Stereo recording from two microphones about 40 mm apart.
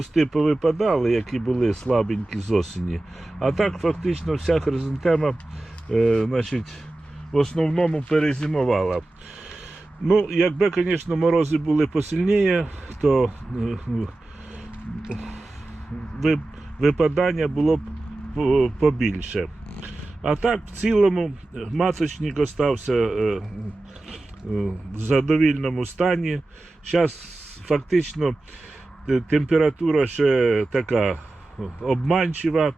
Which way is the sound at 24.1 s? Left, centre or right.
Centre.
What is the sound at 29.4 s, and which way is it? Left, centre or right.
Speech, centre.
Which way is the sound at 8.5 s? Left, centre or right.
Centre.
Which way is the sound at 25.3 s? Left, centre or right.
Centre.